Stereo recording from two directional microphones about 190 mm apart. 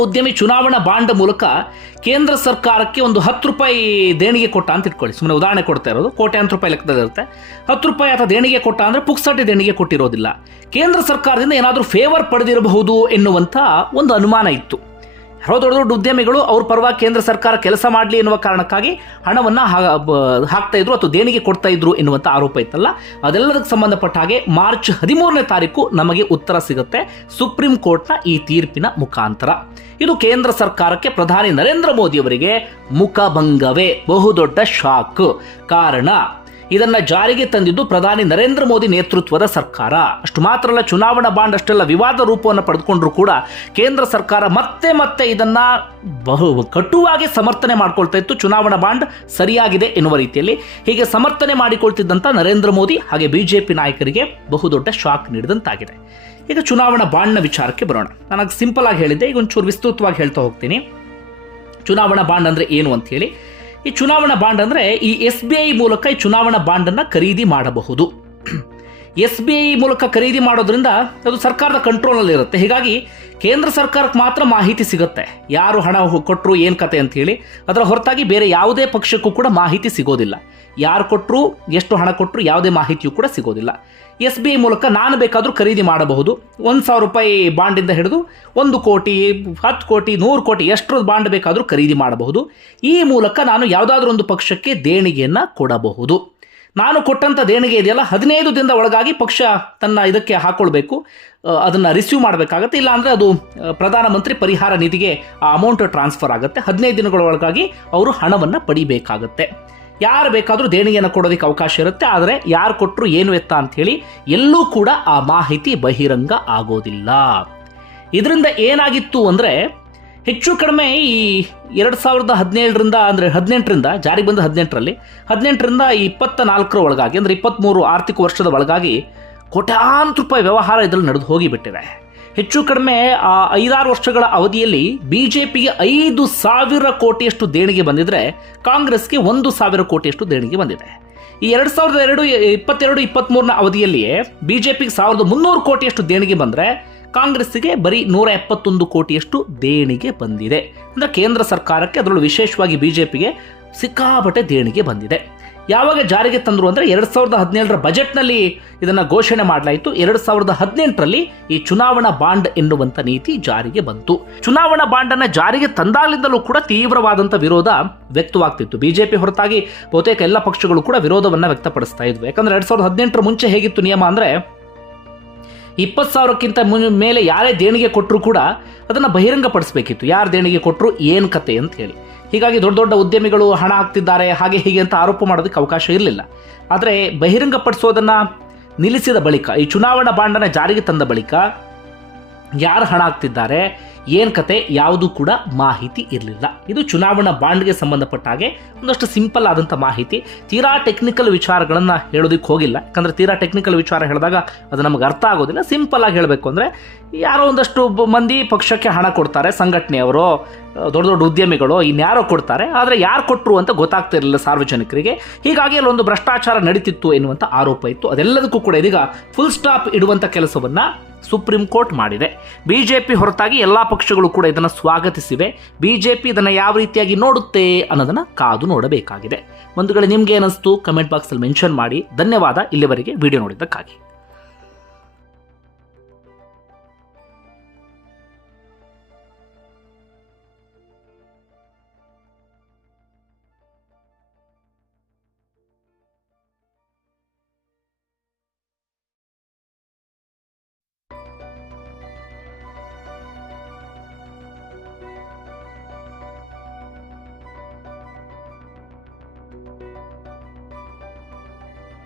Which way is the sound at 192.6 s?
35° left (ahead or behind).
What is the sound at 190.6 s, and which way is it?
Speech, 15° left (ahead or behind).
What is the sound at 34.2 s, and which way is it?
Speech, 10° left (ahead or behind).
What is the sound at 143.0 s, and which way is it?
Speech, 25° left (ahead or behind).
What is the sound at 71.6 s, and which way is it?
Speech, 30° left (ahead or behind).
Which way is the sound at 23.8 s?
30° left (ahead or behind).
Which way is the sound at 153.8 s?
35° left (ahead or behind).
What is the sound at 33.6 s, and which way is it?
Speech, 30° left (ahead or behind).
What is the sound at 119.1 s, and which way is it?
Speech, 25° left (ahead or behind).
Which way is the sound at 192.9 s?
15° left (ahead or behind).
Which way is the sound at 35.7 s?
30° left (ahead or behind).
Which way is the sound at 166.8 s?
15° left (ahead or behind).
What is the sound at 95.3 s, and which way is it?
A woman's voice, 20° left (ahead or behind).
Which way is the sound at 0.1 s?
35° left (ahead or behind).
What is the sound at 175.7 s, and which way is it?
Speech, 25° left (ahead or behind).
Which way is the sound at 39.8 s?
20° left (ahead or behind).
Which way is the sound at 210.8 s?
25° left (ahead or behind).